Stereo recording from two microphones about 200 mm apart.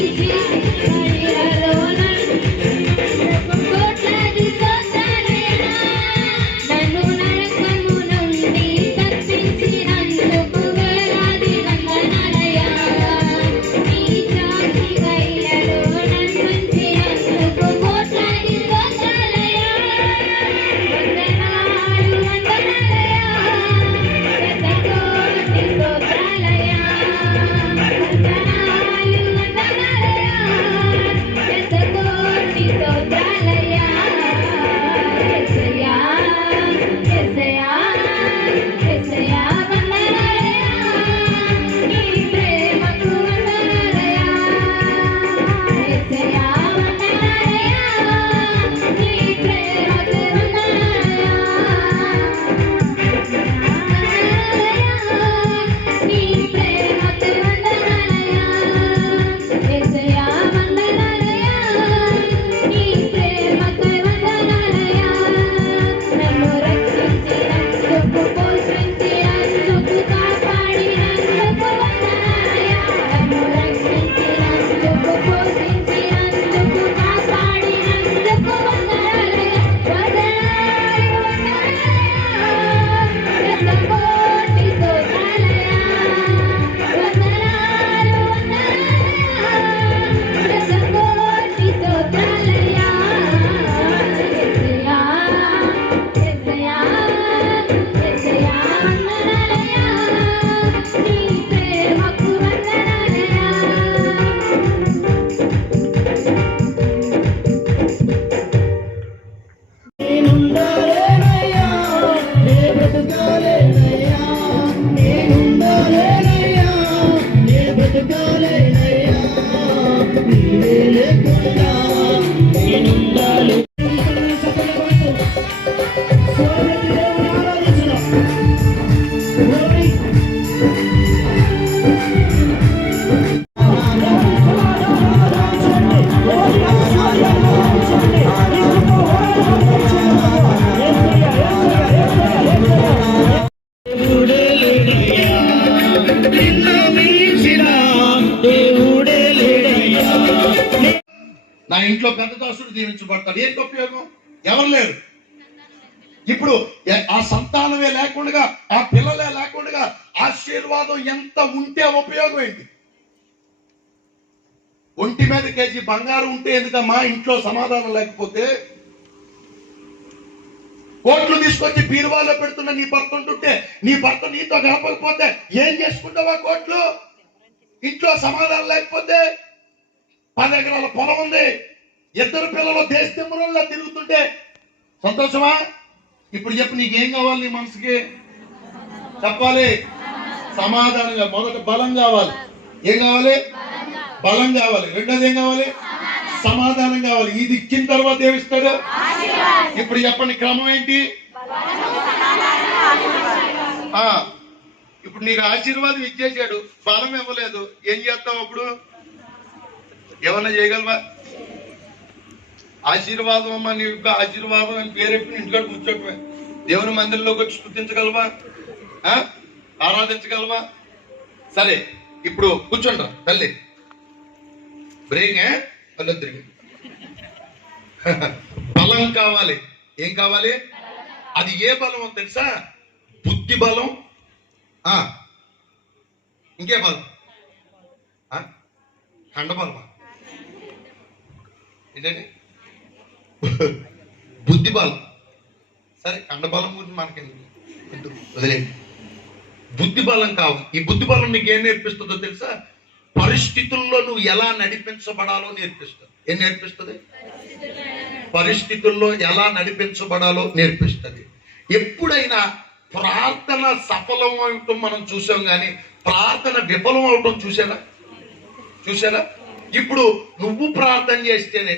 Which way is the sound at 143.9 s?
20° left (ahead or behind).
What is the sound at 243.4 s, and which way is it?
A man's voice, 55° right (ahead or behind).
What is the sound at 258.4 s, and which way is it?
A man's voice, 60° right (ahead or behind).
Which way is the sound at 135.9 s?
5° left (ahead or behind).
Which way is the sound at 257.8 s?
60° right (ahead or behind).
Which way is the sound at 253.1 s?
55° right (ahead or behind).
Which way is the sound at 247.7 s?
55° right (ahead or behind).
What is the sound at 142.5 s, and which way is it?
Music, centre (ahead or behind).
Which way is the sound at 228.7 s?
55° right (ahead or behind).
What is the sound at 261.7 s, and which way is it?
A man's voice, 55° right (ahead or behind).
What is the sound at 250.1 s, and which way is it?
A man's voice, 55° right (ahead or behind).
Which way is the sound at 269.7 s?
60° right (ahead or behind).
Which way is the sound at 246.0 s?
55° right (ahead or behind).